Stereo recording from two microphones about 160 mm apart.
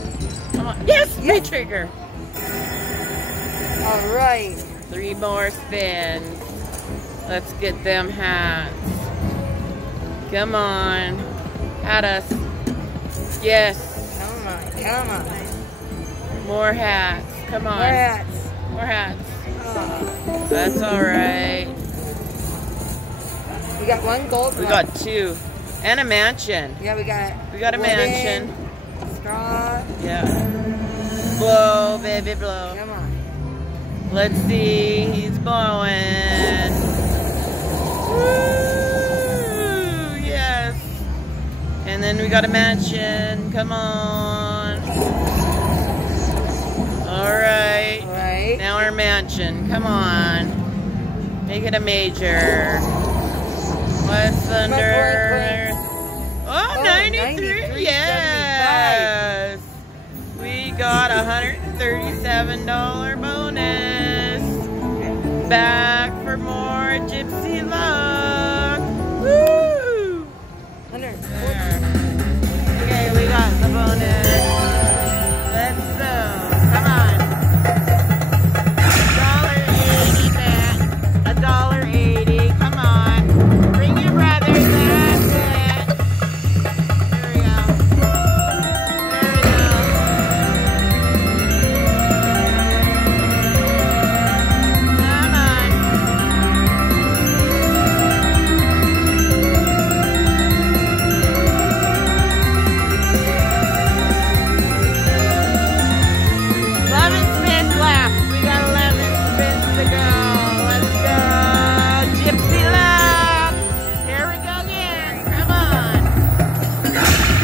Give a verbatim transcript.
Come on. Yes, yes. Trigger. All right. Three more spins. Let's get them hats. Come on. At us. Yes. Come on. Come on. More hats. Come on. More hats. More hats. Oh. That's all right. We got one gold. We one. got two. And a mansion. Yeah, we got. We got a wooden, mansion. Straw. Yeah. Blow, baby, blow. Come on. Let's see. He's blowing. Woo! Yes. And then we got a mansion. Come on. All right. All right. Now our mansion. Come on. Make it a major. What's under? Oh, oh ninety-three. ninety-three. Yes. We got a one hundred thirty-seven dollar bonus. Back for more Gypsy luck. Woo! There. Okay, we got the bonus. Let's go. Come on. a dollar eighty, Matt. a dollar eighty. Come on. Bring your brothers. That's it. There we go. There we go. Come on. eleven spins left. We got eleven spins to go. Let's go. Gypsy luck. Here we go again. Come on.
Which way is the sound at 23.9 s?
70° left (ahead or behind).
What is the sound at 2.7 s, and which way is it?
Train, 20° right (ahead or behind).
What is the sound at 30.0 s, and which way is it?
Speech, 5° right (ahead or behind).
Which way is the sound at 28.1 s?
5° right (ahead or behind).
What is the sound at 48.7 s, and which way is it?
Vehicle, 5° right (ahead or behind).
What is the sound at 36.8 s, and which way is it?
Vehicle, 20° left (ahead or behind).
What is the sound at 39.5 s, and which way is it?
Music, 5° right (ahead or behind).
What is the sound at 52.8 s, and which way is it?
Vehicle, 20° left (ahead or behind).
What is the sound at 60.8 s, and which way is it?
Music, 5° right (ahead or behind).